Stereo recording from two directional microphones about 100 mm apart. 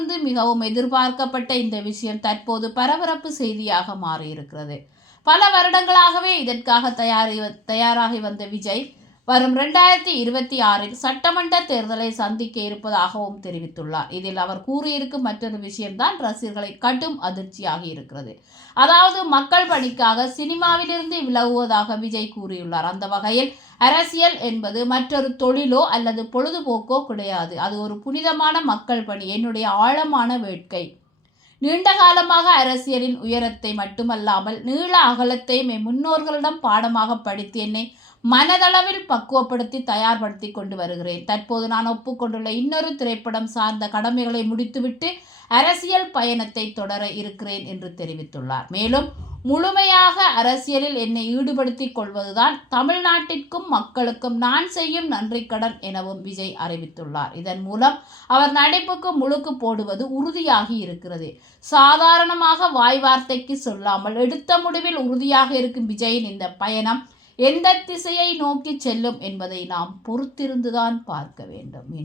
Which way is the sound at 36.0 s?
35° left (ahead or behind).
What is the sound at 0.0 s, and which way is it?
Speech, 35° left (ahead or behind).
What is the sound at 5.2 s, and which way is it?
Speech, 40° left (ahead or behind).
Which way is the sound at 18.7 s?
40° left (ahead or behind).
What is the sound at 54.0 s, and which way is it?
A woman's voice, 40° left (ahead or behind).